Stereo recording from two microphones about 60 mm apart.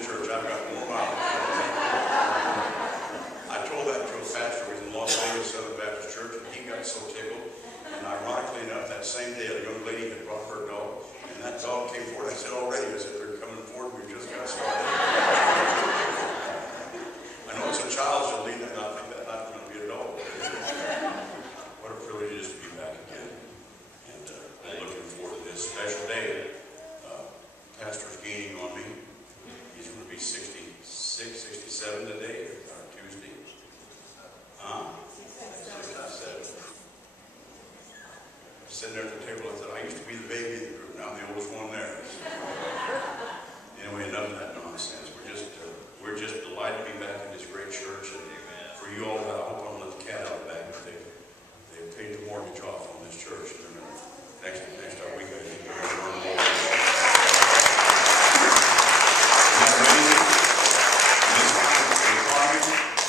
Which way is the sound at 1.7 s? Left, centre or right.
Centre.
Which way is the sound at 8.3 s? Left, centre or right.
Centre.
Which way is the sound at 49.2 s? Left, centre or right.
Centre.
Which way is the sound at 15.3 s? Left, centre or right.
Left.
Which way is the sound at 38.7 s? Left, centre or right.
Centre.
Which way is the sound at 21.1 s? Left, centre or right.
Centre.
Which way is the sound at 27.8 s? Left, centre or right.
Centre.